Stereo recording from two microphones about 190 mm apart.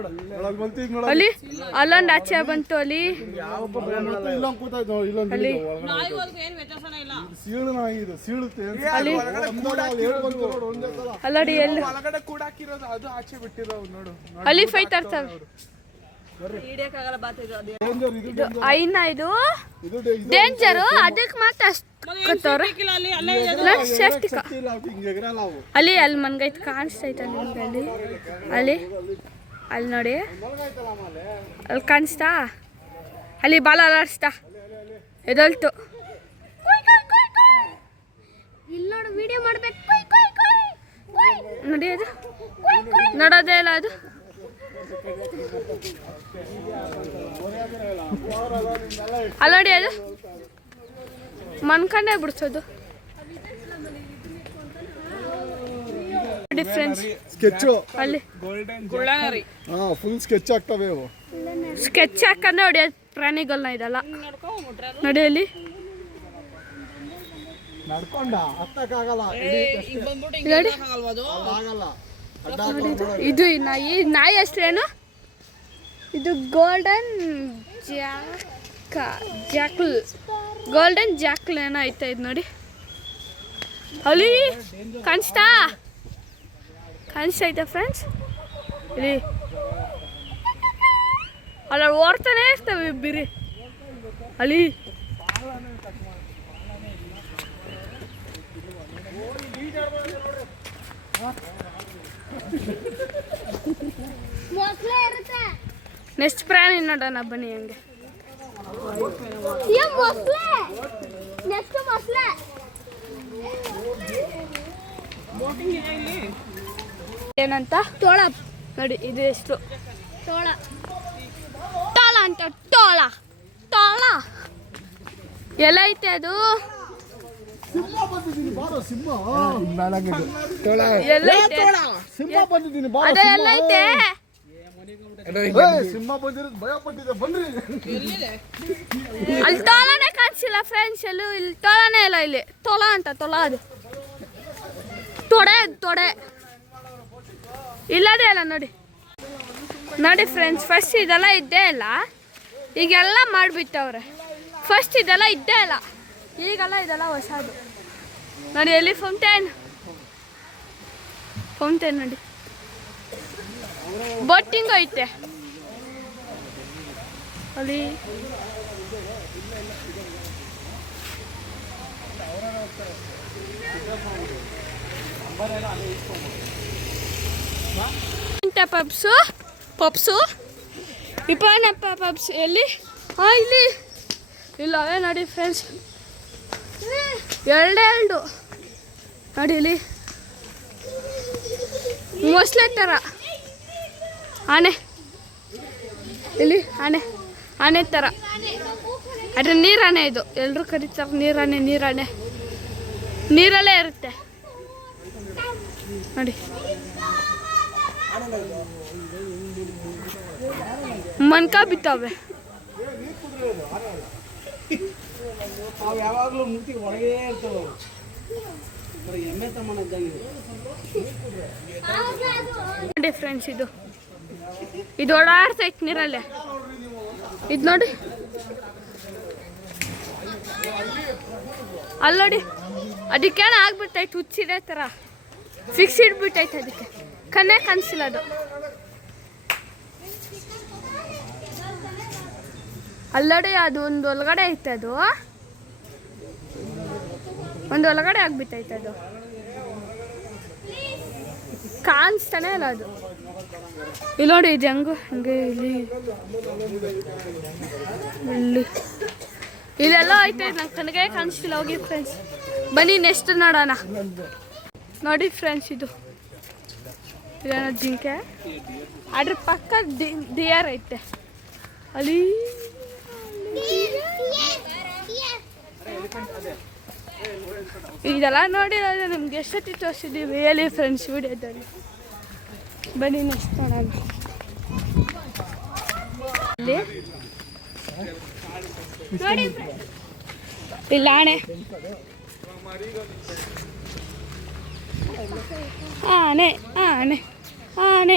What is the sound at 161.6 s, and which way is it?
Speech, 5° right (ahead or behind).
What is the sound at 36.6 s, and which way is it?
Music, 55° left (ahead or behind).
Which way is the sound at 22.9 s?
30° right (ahead or behind).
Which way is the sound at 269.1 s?
5° left (ahead or behind).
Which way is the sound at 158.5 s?
Centre (ahead or behind).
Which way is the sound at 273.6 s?
20° right (ahead or behind).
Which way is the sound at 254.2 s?
30° right (ahead or behind).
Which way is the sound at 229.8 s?
65° right (ahead or behind).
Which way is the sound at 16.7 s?
35° right (ahead or behind).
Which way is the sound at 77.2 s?
Centre (ahead or behind).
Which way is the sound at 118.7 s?
15° left (ahead or behind).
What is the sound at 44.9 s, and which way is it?
Speech, 40° left (ahead or behind).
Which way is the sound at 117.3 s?
15° right (ahead or behind).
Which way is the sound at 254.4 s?
10° right (ahead or behind).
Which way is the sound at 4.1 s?
10° left (ahead or behind).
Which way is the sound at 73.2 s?
15° right (ahead or behind).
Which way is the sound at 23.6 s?
5° right (ahead or behind).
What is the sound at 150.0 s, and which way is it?
A woman's voice, 10° right (ahead or behind).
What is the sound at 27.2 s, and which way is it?
Speech, 50° left (ahead or behind).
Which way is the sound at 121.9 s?
35° right (ahead or behind).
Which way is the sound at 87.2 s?
Centre (ahead or behind).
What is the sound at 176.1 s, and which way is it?
Vehicle, 55° right (ahead or behind).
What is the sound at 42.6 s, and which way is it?
Speech, 55° left (ahead or behind).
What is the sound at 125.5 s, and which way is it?
Speech, 20° right (ahead or behind).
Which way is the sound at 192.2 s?
30° right (ahead or behind).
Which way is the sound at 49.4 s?
5° right (ahead or behind).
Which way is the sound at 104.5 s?
30° left (ahead or behind).